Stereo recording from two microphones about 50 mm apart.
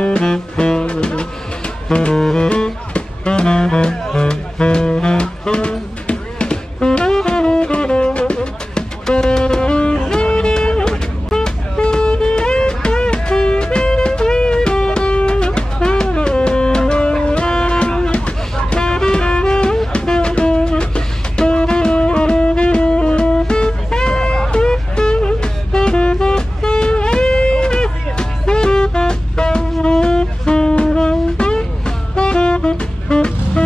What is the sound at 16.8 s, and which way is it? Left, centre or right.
Music, centre.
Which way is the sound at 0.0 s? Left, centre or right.
Centre.